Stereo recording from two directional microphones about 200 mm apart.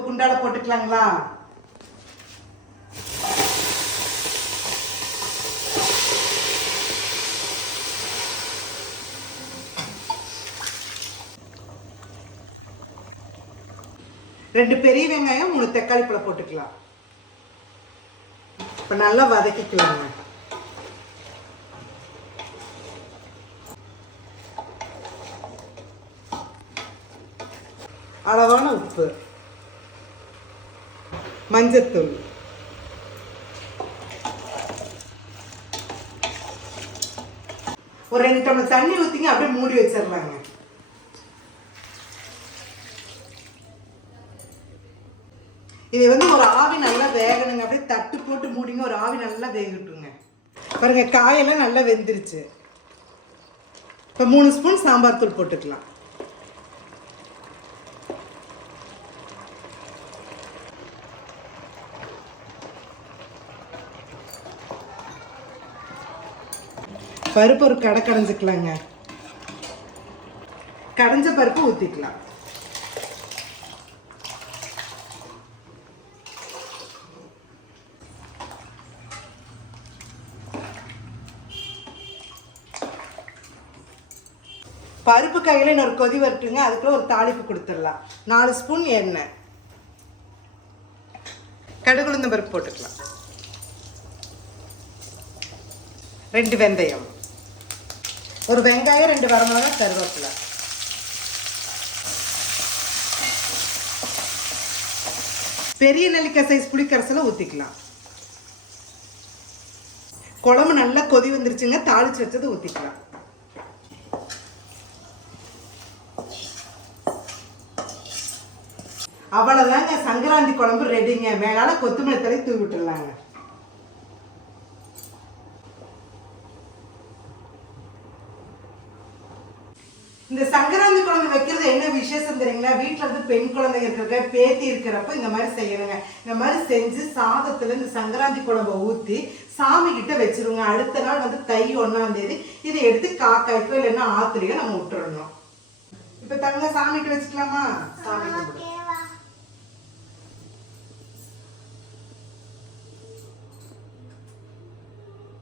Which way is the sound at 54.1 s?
35° left (ahead or behind).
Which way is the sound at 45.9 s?
25° left (ahead or behind).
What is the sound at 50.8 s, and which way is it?
Speech, 30° left (ahead or behind).